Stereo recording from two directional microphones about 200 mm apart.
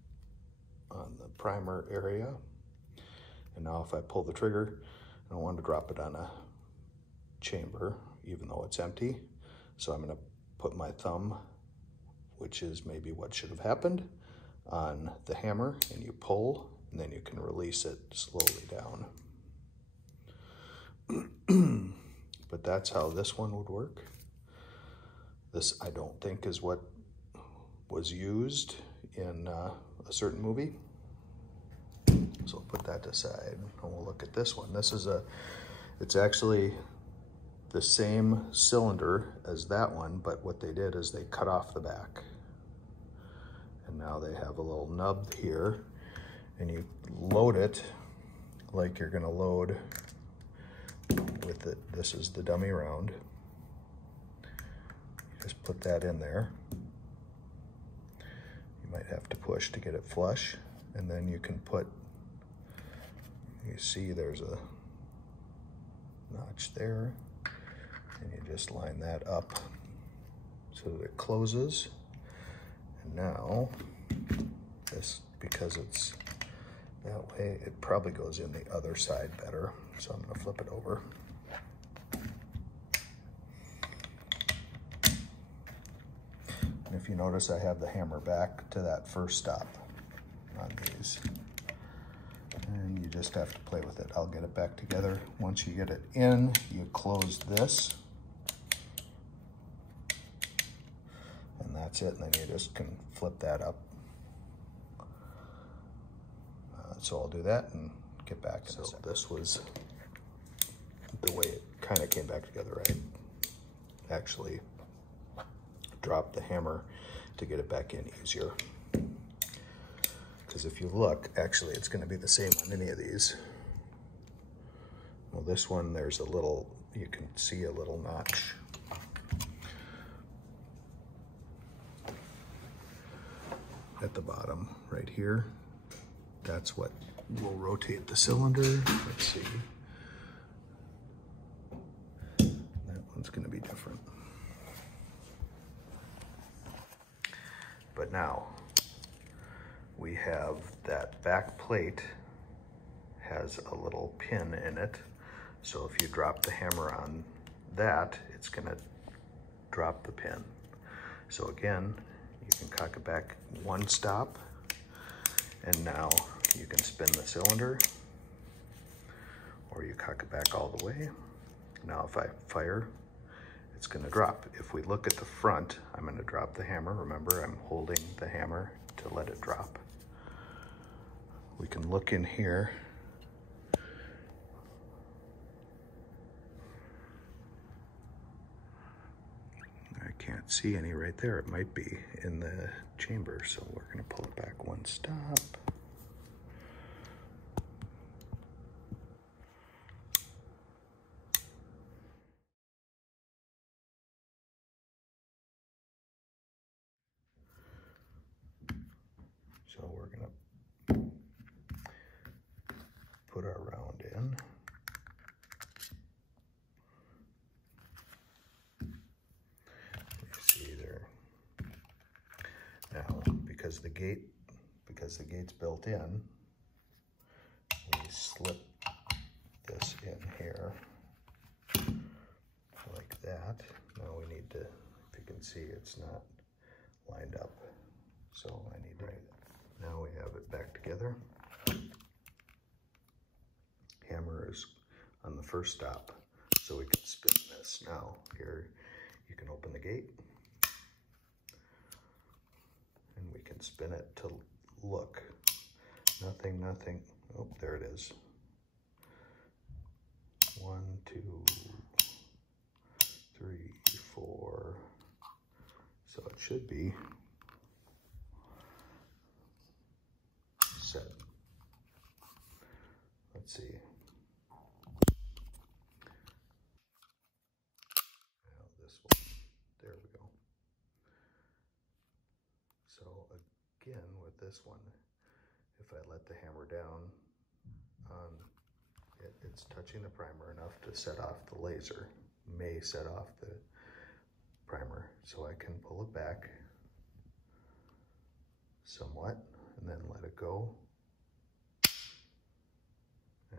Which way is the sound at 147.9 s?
Centre (ahead or behind).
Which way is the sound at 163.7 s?
5° left (ahead or behind).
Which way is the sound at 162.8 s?
5° left (ahead or behind).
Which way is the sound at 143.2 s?
Centre (ahead or behind).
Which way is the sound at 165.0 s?
Centre (ahead or behind).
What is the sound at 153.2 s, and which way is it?
Speech, 5° left (ahead or behind).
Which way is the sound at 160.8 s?
5° left (ahead or behind).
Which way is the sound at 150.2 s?
Centre (ahead or behind).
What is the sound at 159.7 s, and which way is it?
Speech, 5° left (ahead or behind).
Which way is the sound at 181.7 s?
10° right (ahead or behind).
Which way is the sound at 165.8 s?
5° left (ahead or behind).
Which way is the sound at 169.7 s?
5° left (ahead or behind).